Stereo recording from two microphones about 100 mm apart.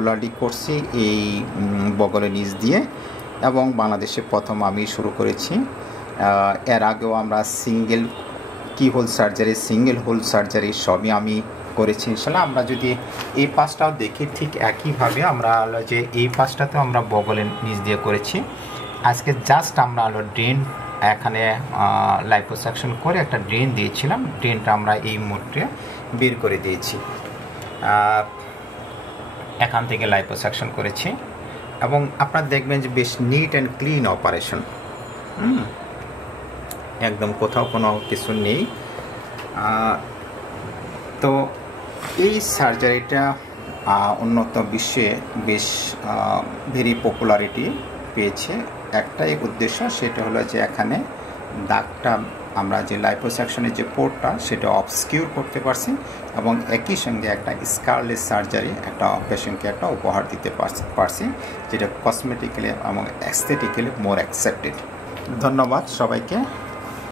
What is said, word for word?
লাডি করছি এই বগলের নিচ দিয়ে এবং বাংলাদেশে প্রথম আমি শুরু করেছি। এর আগেও আমরা সিঙ্গেল কি whole surgery, single whole surgery সবই আমি করেছি ইনশাল্লাহ। আমরা যদি এই পাশটাও দেখি ঠিক একইভাবে আমরা যে এই পাশটাতেও আমরা বগলের নিচ দিয়ে করেছি। আজকে জাস্ট আমরা হলো ড্রেন এখানে লাইপোসাকশন করে একটা ড্রেন দিয়েছিলাম, ড্রেনটা আমরা এই মুহূর্তে বের করে দিয়েছি, এখান থেকে লাইপোসাকশন করেছি এবং আপনারা দেখবেন যে বেশ নিট অ্যান্ড ক্লিন অপারেশন, হুম একদম কোথাও কোনো কিছু নেই। তো এই সার্জারিটা উন্নত বিশ্বে বেশ ভেরি পপুলারিটি পেয়েছে। একটাই উদ্দেশ্য, সেটা হলো যে এখানে দাগটা আমরা যে লাইপোসাকশনের যে পোর্টটা সেটা অবস্কিউর করতে পারছি এবং একই সঙ্গে একটা স্কারলেস সার্জারি একটা পেশেন্টকে একটা উপহার দিতে পারছি, যেটা কসমেটিক্যালি এবং অ্যাস্থেটিক্যালি মোর অ্যাকসেপ্টেড। ধন্যবাদ সবাইকে।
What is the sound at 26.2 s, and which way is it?
Speech, 35° left (ahead or behind).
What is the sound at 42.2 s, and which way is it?
Speech, 40° left (ahead or behind).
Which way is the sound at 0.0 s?
40° left (ahead or behind).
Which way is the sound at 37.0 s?
30° left (ahead or behind).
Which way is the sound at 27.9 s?
20° left (ahead or behind).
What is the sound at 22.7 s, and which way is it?
Speech, 15° left (ahead or behind).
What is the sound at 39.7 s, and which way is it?
Speech, 40° left (ahead or behind).